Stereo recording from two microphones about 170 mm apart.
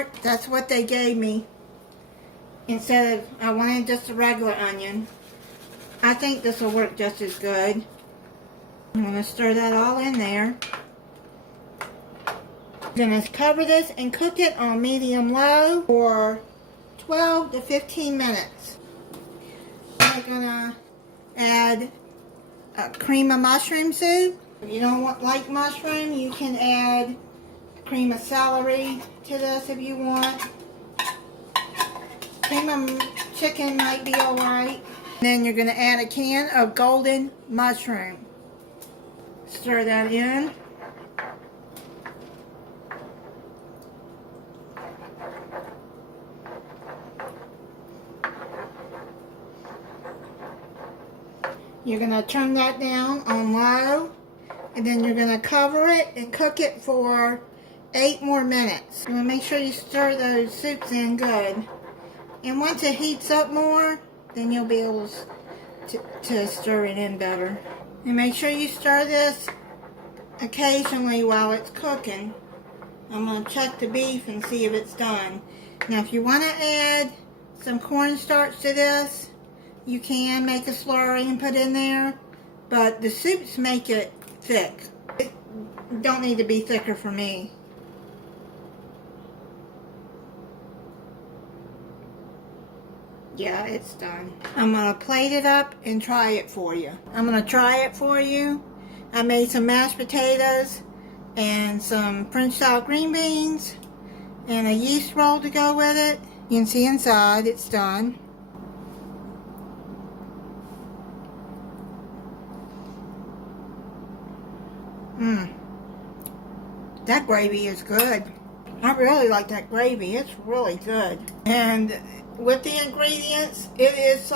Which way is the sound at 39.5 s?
55° left (ahead or behind).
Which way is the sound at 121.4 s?
65° left (ahead or behind).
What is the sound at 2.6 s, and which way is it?
Speech, 55° left (ahead or behind).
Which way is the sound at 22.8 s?
60° left (ahead or behind).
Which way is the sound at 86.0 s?
55° left (ahead or behind).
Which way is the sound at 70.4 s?
55° left (ahead or behind).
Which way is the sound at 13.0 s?
50° left (ahead or behind).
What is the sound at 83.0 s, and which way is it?
A woman's voice, 60° left (ahead or behind).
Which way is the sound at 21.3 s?
60° left (ahead or behind).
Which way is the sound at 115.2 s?
65° left (ahead or behind).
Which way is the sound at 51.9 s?
45° left (ahead or behind).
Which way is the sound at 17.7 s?
45° left (ahead or behind).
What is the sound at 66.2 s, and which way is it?
Speech, 60° left (ahead or behind).